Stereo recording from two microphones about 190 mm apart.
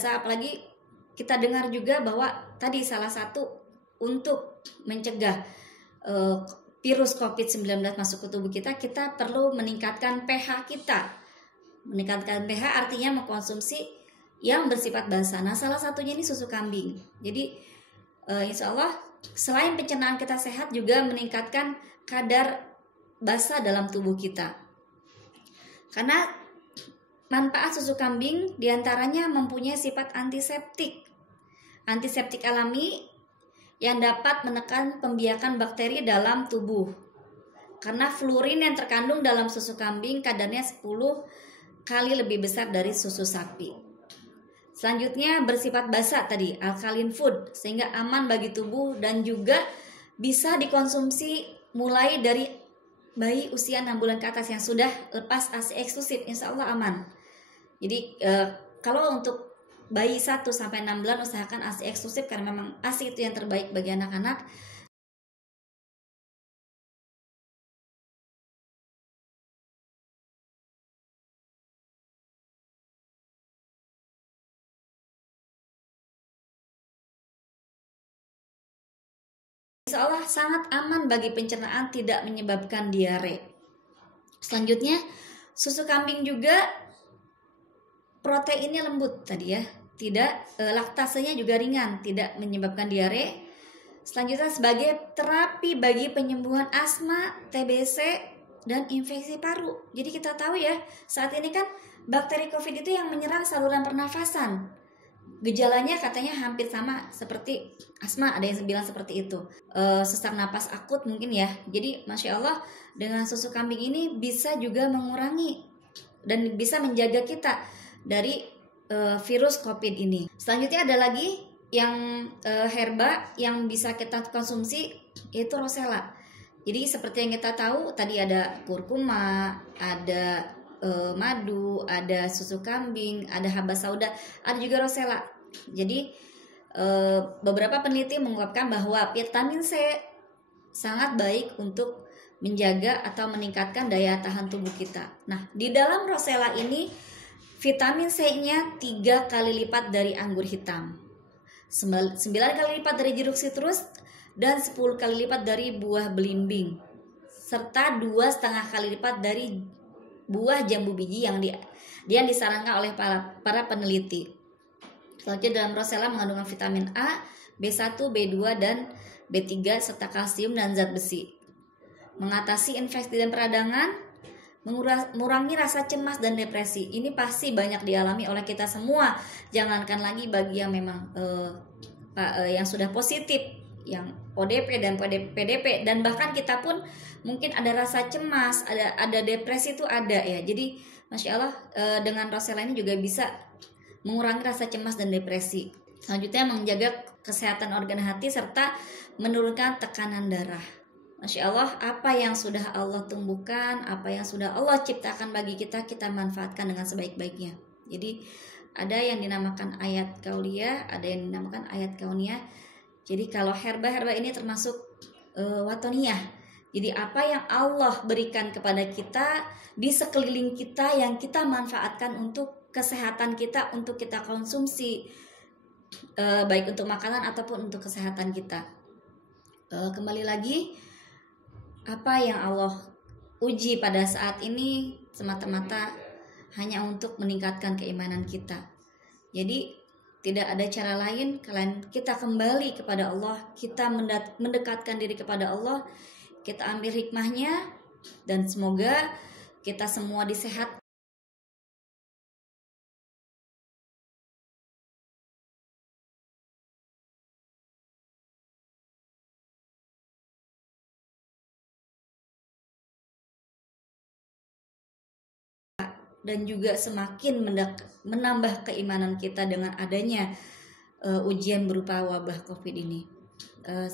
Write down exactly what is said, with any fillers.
Apalagi kita dengar juga bahwa tadi salah satu untuk mencegah uh, virus covid sembilan belas masuk ke tubuh kita, kita perlu meningkatkan pH kita. Meningkatkan pH artinya mengkonsumsi yang bersifat basah. Nah, salah satunya ini susu kambing. Jadi uh, insya Allah selain pencernaan kita sehat, juga meningkatkan kadar basah dalam tubuh kita. Karena manfaat susu kambing diantaranya mempunyai sifat antiseptik. Antiseptik alami yang dapat menekan pembiakan bakteri dalam tubuh. Karena fluorin yang terkandung dalam susu kambing kadarnya sepuluh kali lebih besar dari susu sapi. Selanjutnya bersifat basah tadi, alkaline food, sehingga aman bagi tubuh dan juga bisa dikonsumsi mulai dari bayi usia enam bulan ke atas yang sudah lepas A S I eksklusif, insya Allah aman. Jadi eh, kalau untuk bayi satu sampai enam bulan usahakan A S I eksklusif, karena memang A S I itu yang terbaik bagi anak-anak. Insya Allah sangat aman bagi pencernaan, tidak menyebabkan diare. Selanjutnya susu kambing juga proteinnya lembut tadi ya, tidak e, laktasenya juga ringan, tidak menyebabkan diare. Selanjutnya sebagai terapi bagi penyembuhan asma, T B C, dan infeksi paru. Jadi kita tahu ya, saat ini kan bakteri COVID itu yang menyerang saluran pernafasan. Gejalanya katanya hampir sama seperti asma, ada yang bilang seperti itu. E, sesak napas akut mungkin ya. Jadi Masya Allah dengan susu kambing ini bisa juga mengurangi dan bisa menjaga kita dari e, virus COVID ini. Selanjutnya ada lagi yang e, herba yang bisa kita konsumsi, yaitu rosella. Jadi seperti yang kita tahu tadi ada kurkuma, ada e, madu, ada susu kambing, ada haba sauda, ada juga rosella. Jadi e, beberapa peneliti mengungkapkan bahwa vitamin C sangat baik untuk menjaga atau meningkatkan daya tahan tubuh kita. Nah, di dalam rosella ini vitamin C-nya tiga kali lipat dari anggur hitam, sembilan kali lipat dari jeruk sitrus, dan sepuluh kali lipat dari buah belimbing, serta dua setengah kali lipat dari buah jambu biji yang, di, yang disarankan oleh para, para peneliti. Selanjutnya dalam rosella mengandung vitamin A, B satu, B dua, dan B tiga, serta kalsium dan zat besi. Mengatasi infeksi dan peradangan, mengurangi rasa cemas dan depresi. Ini pasti banyak dialami oleh kita semua. Jangankan lagi bagi yang memang uh, uh, yang sudah positif, yang O D P dan P D P, dan bahkan kita pun mungkin ada rasa cemas, ada ada depresi itu ada ya. Jadi Masya Allah uh, dengan rosella ini juga bisa mengurangi rasa cemas dan depresi. Selanjutnya menjaga kesehatan organ hati serta menurunkan tekanan darah. Masya Allah, apa yang sudah Allah tumbuhkan, apa yang sudah Allah ciptakan bagi kita, kita manfaatkan dengan sebaik-baiknya. Jadi ada yang dinamakan ayat kauliyah, ada yang dinamakan ayat kauniyah. Jadi kalau herba-herba ini termasuk uh, watoniyah. Jadi apa yang Allah berikan kepada kita di sekeliling kita yang kita manfaatkan untuk kesehatan kita, untuk kita konsumsi, uh, baik untuk makanan ataupun untuk kesehatan kita. Uh, kembali lagi, apa yang Allah uji pada saat ini semata-mata hanya untuk meningkatkan keimanan kita. Jadi tidak ada cara lain kalian kita kembali kepada Allah, kita mendekatkan diri kepada Allah, kita ambil hikmahnya, dan semoga kita semua disehatkan. Dan juga semakin menambah keimanan kita dengan adanya uh, ujian berupa wabah COVID ini. Uh,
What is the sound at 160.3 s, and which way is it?
A woman's voice, 50° left (ahead or behind).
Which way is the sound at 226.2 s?
55° left (ahead or behind).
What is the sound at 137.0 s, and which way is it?
A woman's voice, 50° left (ahead or behind).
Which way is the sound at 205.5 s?
50° left (ahead or behind).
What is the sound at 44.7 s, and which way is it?
A woman's voice, 55° left (ahead or behind).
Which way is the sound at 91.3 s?
50° left (ahead or behind).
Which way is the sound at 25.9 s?
55° left (ahead or behind).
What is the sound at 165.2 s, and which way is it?
A woman's voice, 55° left (ahead or behind).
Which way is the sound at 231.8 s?
55° left (ahead or behind).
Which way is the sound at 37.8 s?
55° left (ahead or behind).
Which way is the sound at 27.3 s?
55° left (ahead or behind).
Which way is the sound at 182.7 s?
55° left (ahead or behind).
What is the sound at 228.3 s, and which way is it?
A woman's voice, 55° left (ahead or behind).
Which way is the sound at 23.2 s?
55° left (ahead or behind).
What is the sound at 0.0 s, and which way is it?
A woman's voice, 55° left (ahead or behind).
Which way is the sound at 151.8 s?
50° left (ahead or behind).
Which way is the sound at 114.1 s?
50° left (ahead or behind).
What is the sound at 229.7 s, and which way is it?
A woman's voice, 55° left (ahead or behind).